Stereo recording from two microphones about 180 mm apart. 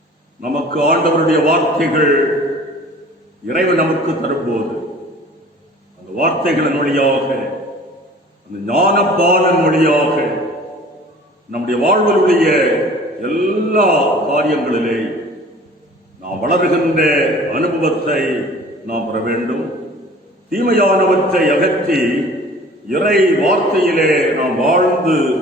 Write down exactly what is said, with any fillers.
நமக்கு ஆண்டவருடைய வார்த்தைகள் இறைவன் நமக்கு தரும்போது அந்த வார்த்தைகளின் வழியாக, அந்த ஞானப்பாலன் வழியாக நம்முடைய வாழ்வுடைய எல்லா காரியங்களிலே நாம் வளர்கின்ற அனுபவத்தை நாம் பெற வேண்டும். தீமையானவற்றை அகற்றி இறை வார்த்தையிலே நாம் வாழ்ந்து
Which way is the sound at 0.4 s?
55° right (ahead or behind).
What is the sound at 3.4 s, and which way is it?
A man's voice, 55° right (ahead or behind).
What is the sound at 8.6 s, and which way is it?
A man's voice, 55° right (ahead or behind).